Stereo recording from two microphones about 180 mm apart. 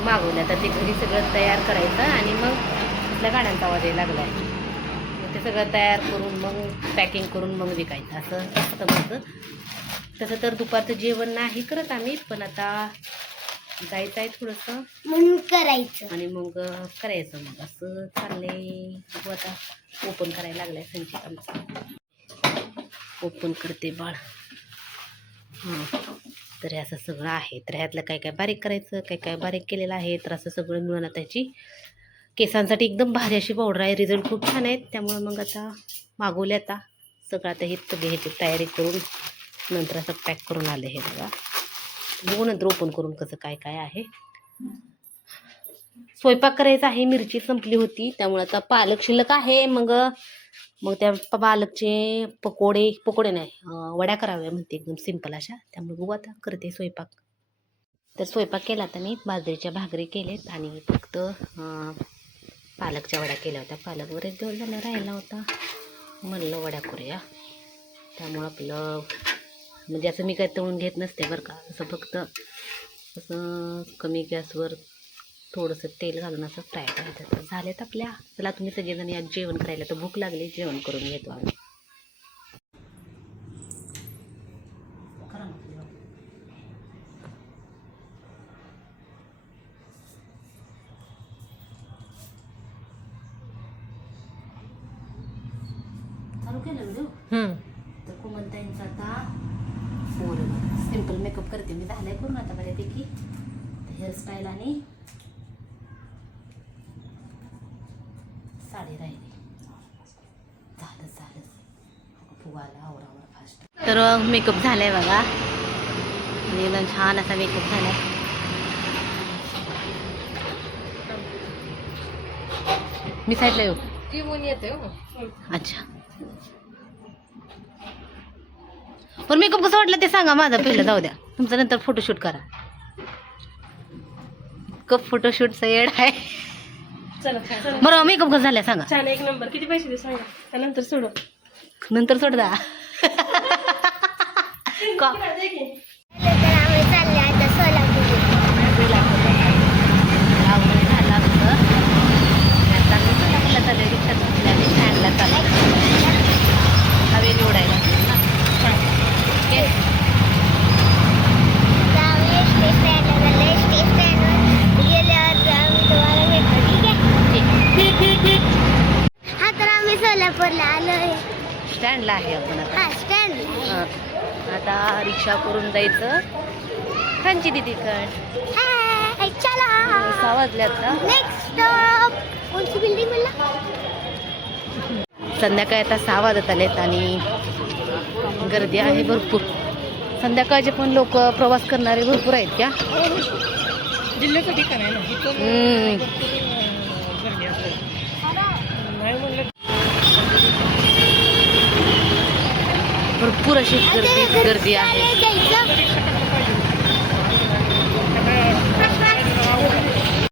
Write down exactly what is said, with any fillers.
मागवलं. तर ते घरी सगळं तयार करायचं आणि मग आपल्या गाड्यांचा आवाज यायला लागला आहे. मग ते सगळं तयार करून मग पॅकिंग करून मग विकायचं असं असतं माझं. तसं तर दुपारचं जेवण नाही करत आम्ही, पण आता जायचं आहे थोडंसं म्हणून करायचं आणि मग करायचं. मग असं चाललंय. बघू आता ओपन करायला लागलाय संचित आमचं. ओपन करते बाळ. हां तर हे असं सगळं आहे. तर ह्यातलं काय काय बारीक करायचं, काय काय बारीक केलेलं आहे. तर असं सगळं मिळून आता त्याची केसांसाठी एकदम भारी अशी पावडर आहे. रिझल्ट खूप छान आहेत. त्यामुळे मग आता मागवले. आता सगळं आता हे सगळे ह्याची तयारी करून नंतर असं पॅक करून आले. हे बघा, बघू नंतर ओपन करून कसं काय काय आहे. स्वयंपाक करायचा आहे. मिरची संपली होती त्यामुळे आता पालक शिल्लक आहे. मग मग त्या पालकचे पकोडे पकोडे नाही वड्या कराव्या म्हणते, एकदम सिंपल अशा. त्यामुळे बघू आता करते स्वयंपाक. तर स्वयंपाक केला आता मी. बाजरीच्या भाकरी केलेत आणि फक्त पालकच्या वड्या केल्या होत्या. पालक बरेच दिवस झाला राहिला होता, म्हणलं वड्या करूया. त्यामुळं आपलं म्हणजे असं मी काय तळून घेत नसते बरं का. असं फक्त असं कमी गॅसवर थोडंसं तेल घालून असं फ्राय करायचं. तर झालेत आपल्या. चला तुम्ही सगळेजण या जेवण करायला. तर भूक लागली, जेवण करून घेतो आम्ही. तर कोमलताईंचा आता सिंपल मेकअप करते मी. झालाय करून आता बऱ्यापैकी. हेअरस्टाईल आणि साडी राहिली. झालं झालं फुगाला आवरावर फास्ट. तर मेकअप झालाय बघा आणि एकदम छान असा मेकअप झालाय. मी साईडला येऊ येते. अच्छा पण मेकअप कसं वाटलं ते सांगा माझा पहिलं. जाऊ द्या तुमचं नंतर फोटोशूट करा. कप फोटोशूटचा एड आहे. बरं मेकअप कसं झालं सांगा. छान एक नंबर. किती पैसे दे सांगा. नंतर सोड नंतर सोड दा. हवे निवडायला स्टँडला आहे आपण आता. स्टँड आता रिक्षा करून जायचं खांची दीदीकडे. सहा वाजले आता. संध्याकाळी आता सहा वाजत आलेत आणि गर्दी आहे भरपूर. संध्याकाळचे पण लोक प्रवास करणारे भरपूर आहेत त्या जिल्ह्याचं ठिकाण आहे ना. भरपूर अशी गर्दी गर्दी आहे.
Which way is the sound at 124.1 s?
50° left (ahead or behind).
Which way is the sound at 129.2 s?
Centre (ahead or behind).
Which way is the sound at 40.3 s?
5° right (ahead or behind).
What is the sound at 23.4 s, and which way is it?
Speech, 5° left (ahead or behind).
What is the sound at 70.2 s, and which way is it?
Speech, 5° left (ahead or behind).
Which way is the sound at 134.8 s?
5° left (ahead or behind).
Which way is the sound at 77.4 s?
Centre (ahead or behind).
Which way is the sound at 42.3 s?
Centre (ahead or behind).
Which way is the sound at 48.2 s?
25° left (ahead or behind).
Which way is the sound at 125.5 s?
5° right (ahead or behind).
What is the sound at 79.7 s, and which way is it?
Speech, 5° right (ahead or behind).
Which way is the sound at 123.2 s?
15° left (ahead or behind).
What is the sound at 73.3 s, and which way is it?
Speech, 10° left (ahead or behind).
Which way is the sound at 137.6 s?
10° left (ahead or behind).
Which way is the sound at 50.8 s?
Centre (ahead or behind).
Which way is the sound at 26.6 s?
5° left (ahead or behind).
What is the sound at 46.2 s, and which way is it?
Speech, 5° left (ahead or behind).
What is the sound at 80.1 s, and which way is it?
Speech, 5° left (ahead or behind).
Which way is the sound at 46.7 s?
10° left (ahead or behind).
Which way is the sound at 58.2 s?
Centre (ahead or behind).